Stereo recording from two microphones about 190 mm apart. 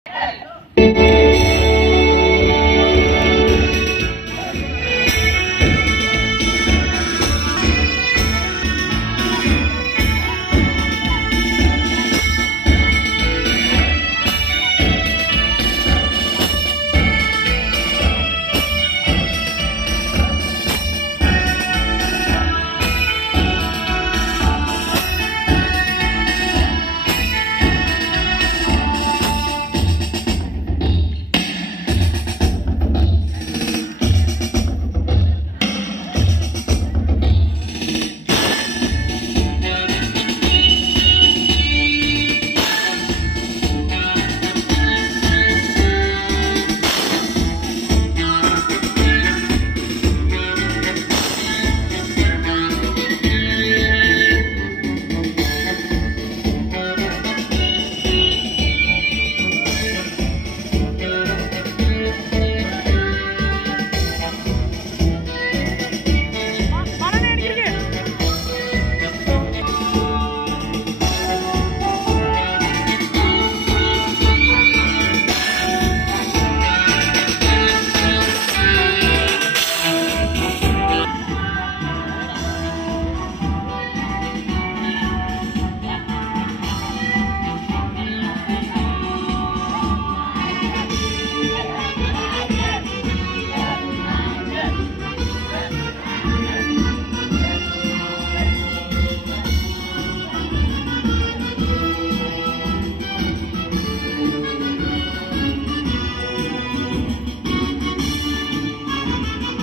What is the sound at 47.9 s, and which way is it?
Music, 80° left.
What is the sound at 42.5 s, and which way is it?
Music, 55° left (ahead or behind).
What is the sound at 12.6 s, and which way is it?
Music, 70° left (ahead or behind).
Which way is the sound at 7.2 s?
50° left (ahead or behind).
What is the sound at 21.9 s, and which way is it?
Music, 45° left (ahead or behind).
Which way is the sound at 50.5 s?
90° left.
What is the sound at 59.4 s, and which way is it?
Music, 75° left (ahead or behind).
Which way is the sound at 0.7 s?
60° left (ahead or behind).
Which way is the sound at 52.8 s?
65° left (ahead or behind).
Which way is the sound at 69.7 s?
45° left (ahead or behind).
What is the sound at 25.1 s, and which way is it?
Music, 45° left (ahead or behind).